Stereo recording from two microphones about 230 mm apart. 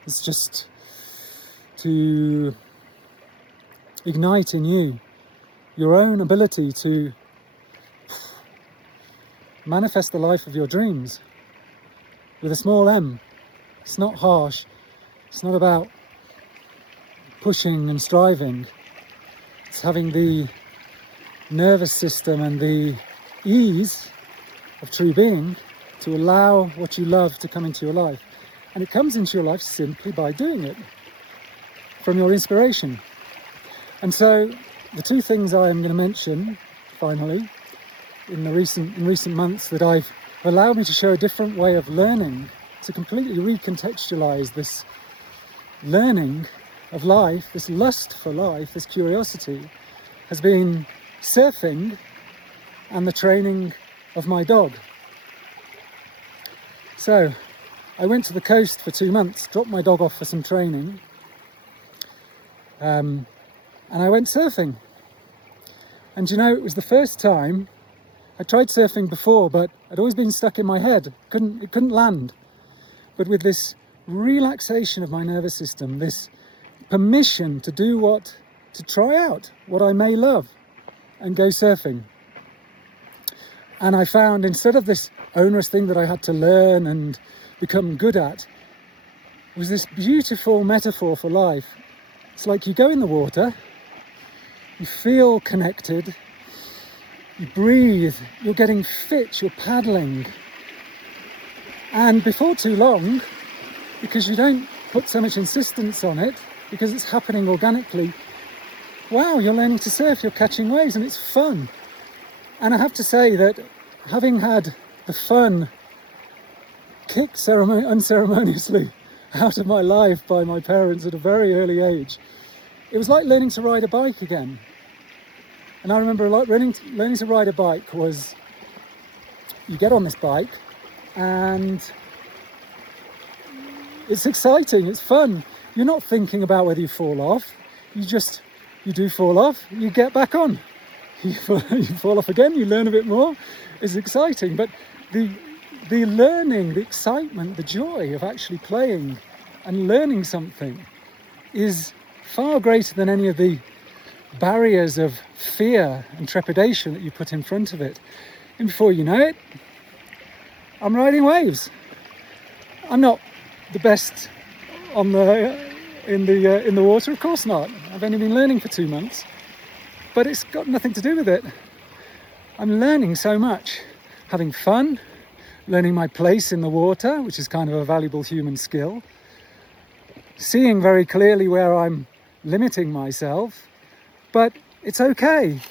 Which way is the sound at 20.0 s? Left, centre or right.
Right.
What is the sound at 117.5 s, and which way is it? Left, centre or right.
Speech, right.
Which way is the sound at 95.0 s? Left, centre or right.
Right.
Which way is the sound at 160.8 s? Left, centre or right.
Centre.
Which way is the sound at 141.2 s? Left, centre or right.
Right.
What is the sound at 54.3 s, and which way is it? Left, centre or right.
Speech, right.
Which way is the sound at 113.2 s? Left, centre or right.
Right.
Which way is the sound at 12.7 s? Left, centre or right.
Right.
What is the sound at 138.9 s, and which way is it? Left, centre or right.
Speech, right.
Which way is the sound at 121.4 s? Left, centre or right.
Right.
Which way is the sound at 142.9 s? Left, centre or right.
Right.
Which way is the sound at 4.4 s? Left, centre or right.
Right.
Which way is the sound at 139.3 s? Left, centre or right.
Right.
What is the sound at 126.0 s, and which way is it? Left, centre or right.
Speech, right.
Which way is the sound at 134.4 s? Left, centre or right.
Right.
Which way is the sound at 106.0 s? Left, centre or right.
Right.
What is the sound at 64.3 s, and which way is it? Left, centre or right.
Speech, right.